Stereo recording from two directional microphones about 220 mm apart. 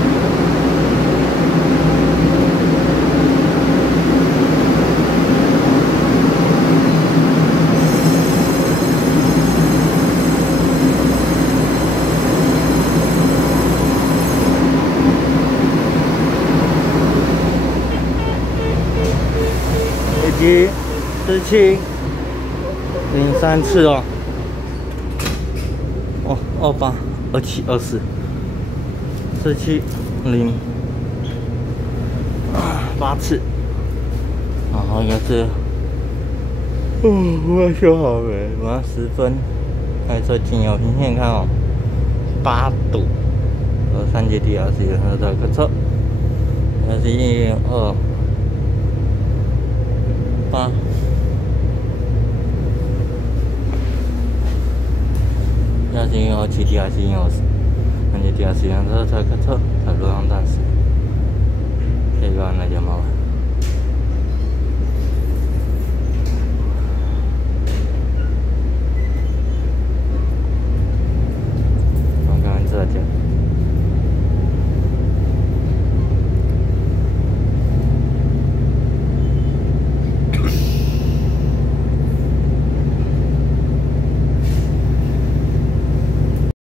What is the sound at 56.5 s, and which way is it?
Speech, 10° right (ahead or behind).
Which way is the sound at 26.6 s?
20° right (ahead or behind).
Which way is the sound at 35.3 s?
Centre (ahead or behind).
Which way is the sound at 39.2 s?
15° right (ahead or behind).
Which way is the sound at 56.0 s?
20° right (ahead or behind).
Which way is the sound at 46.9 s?
25° right (ahead or behind).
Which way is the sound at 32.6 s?
5° left (ahead or behind).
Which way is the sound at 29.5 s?
5° left (ahead or behind).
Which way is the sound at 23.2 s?
10° left (ahead or behind).